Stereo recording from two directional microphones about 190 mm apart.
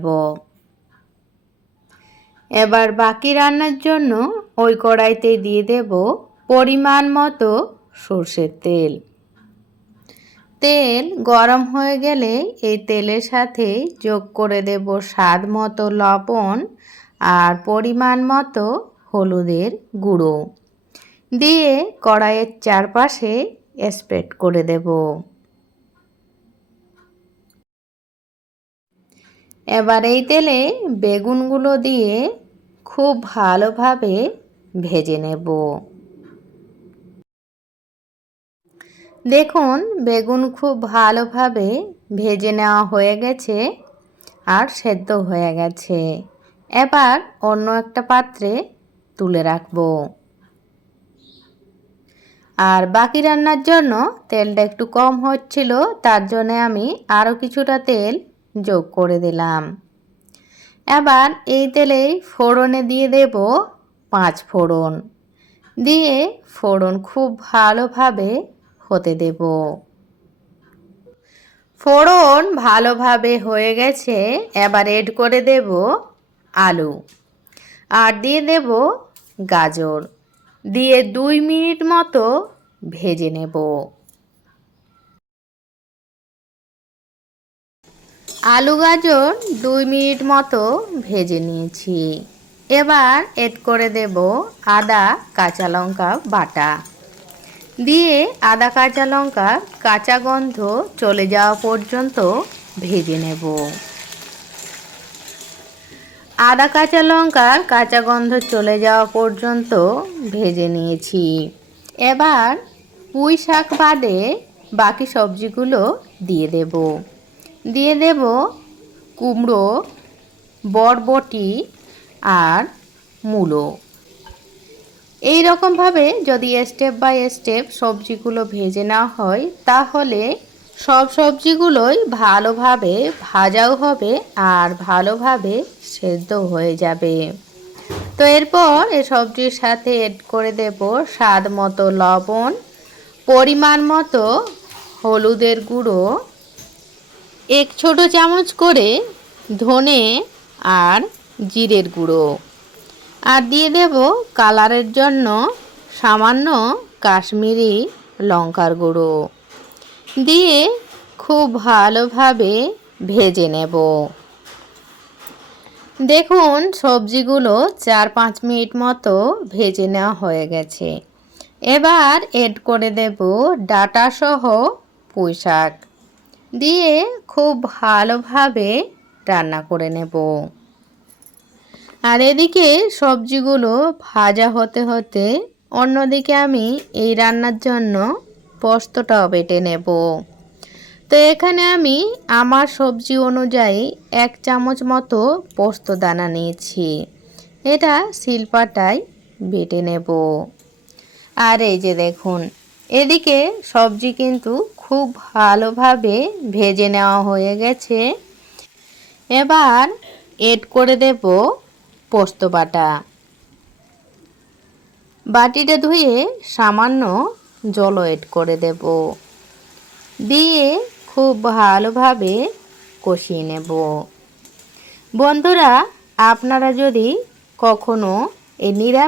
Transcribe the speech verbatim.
এবার বাকি রান্নার জন্য ওই কড়াইতে দিয়ে দেব পরিমাণ মতো সরষের তেল। তেল গরম হয়ে গেলে এই তেলের সাথে যোগ করে দেব স্বাদ মতো লবণ আর পরিমাণ মতো হলুদের গুঁড়ো দিয়ে কড়াইয়ের চারপাশে স্প্রেড করে দেব। এবার এই তেলে বেগুনগুলো দিয়ে খুব ভালোভাবে ভেজে নেব। দেখুন বেগুন খুব ভালোভাবে ভেজে নেওয়া হয়ে গেছে আর সেদ্ধ হয়ে গেছে। এবার অন্য একটা পাত্রে তুলে রাখব। আর বাকি রান্নার জন্য তেলটা একটু কম হচ্ছিল, তার জন্য আমি আরও কিছুটা তেল যোগ করে দিলাম। এবার এই তেলেই ফোড়নে দিয়ে দেব পাঁচ ফোড়ন, দিয়ে ফোড়ন খুব ভালোভাবে হতে দেব। ফোড়ন ভালোভাবে হয়ে গেছে, এবার এড করে দেব আলু আর দিয়ে দেব গাজর, দিয়ে দুই মিনিট মতো ভেজে নেব। আলু গাজর দুই মিনিট মতো ভেজে নিয়েছি। এবার এড করে দেব আদা কাঁচা লঙ্কা বাটা, দিয়ে আদা কাঁচা লঙ্কার কাঁচা গন্ধ চলে যাওয়া পর্যন্ত ভেজে নেব। আদা কাঁচা লঙ্কার কাঁচা গন্ধ চলে যাওয়া পর্যন্ত ভেজে নিয়েছি। এবার পুঁই শাক বাদে বাকি সবজিগুলো দিয়ে দেব। দিয়ে দেব কুমড়ো, বরবটি আর মূলো। এই রকমভাবে যদি স্টেপ বাই স্টেপ সবজিগুলো ভেজে নেওয়া হয় তাহলে সব সবজিগুলোই ভালোভাবে ভাজাও হবে আর ভালোভাবে সেদ্ধ হয়ে যাবে। তো এরপর এই সবজির সাথে এড করে দেব স্বাদ মতো লবণ, পরিমাণ মতো হলুদের গুঁড়ো, এক ছোট চামচ করে ধনে আর জিরের গুঁড়ো, আর দিয়ে দেব কালারের জন্য সামান্য কাশ্মীরি লঙ্কার গুঁড়ো, দিয়ে খুব ভালোভাবে ভেজে নেব। দেখুন সবজিগুলো চার পাঁচ মিনিট মতো ভেজে নেওয়া হয়ে গেছে। এবার এড করে দেব ডাঁটা সহ পুঁই শাক, দিয়ে খুব ভালোভাবে রান্না করে নেব। আর এদিকে সবজিগুলো ভাজা হতে হতে অন্যদিকে আমি এই রান্নার জন্য পোস্তটাও বেটে নেব। তো এখানে আমি আমার সবজি অনুযায়ী এক চামচ মতো পোস্ত দানা নিয়েছি, এটা শিলপাটায় বেটে নেব। আর এই যে দেখুন এদিকে সবজি কিন্তু খুব ভালোভাবে ভেজে নেওয়া হয়ে গেছে। এবার এড করে দেব পোস্ত বাটা। বাটিটা ধুয়ে সামান্য জল এড করে দেব, দিয়ে খুব ভালোভাবে কষিয়ে নেব। বন্ধুরা আপনারা যদি কখনো এই নিরামিষ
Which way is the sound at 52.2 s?
20° right (ahead or behind).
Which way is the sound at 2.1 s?
15° right (ahead or behind).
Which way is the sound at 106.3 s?
15° right (ahead or behind).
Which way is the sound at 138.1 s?
20° right (ahead or behind).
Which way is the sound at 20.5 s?
10° right (ahead or behind).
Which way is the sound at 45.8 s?
20° right (ahead or behind).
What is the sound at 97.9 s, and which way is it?
Speech, 15° right (ahead or behind).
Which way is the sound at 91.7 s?
20° right (ahead or behind).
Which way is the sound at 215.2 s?
20° right (ahead or behind).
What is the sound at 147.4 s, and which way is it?
A woman's voice, 30° right (ahead or behind).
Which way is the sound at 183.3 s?
15° right (ahead or behind).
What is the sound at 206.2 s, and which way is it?
A woman's voice, 15° right (ahead or behind).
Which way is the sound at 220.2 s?
15° right (ahead or behind).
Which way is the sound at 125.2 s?
15° right (ahead or behind).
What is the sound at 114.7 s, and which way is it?
A woman's voice, 15° right (ahead or behind).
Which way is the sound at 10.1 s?
20° right (ahead or behind).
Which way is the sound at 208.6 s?
15° right (ahead or behind).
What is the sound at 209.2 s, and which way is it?
A woman's voice, 20° right (ahead or behind).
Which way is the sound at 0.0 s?
20° right (ahead or behind).